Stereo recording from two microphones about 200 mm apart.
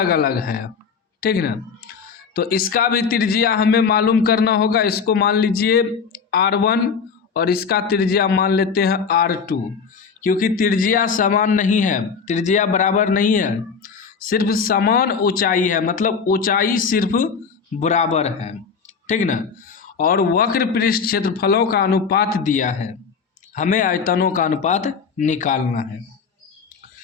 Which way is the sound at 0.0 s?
50° left (ahead or behind).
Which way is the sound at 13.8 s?
45° left (ahead or behind).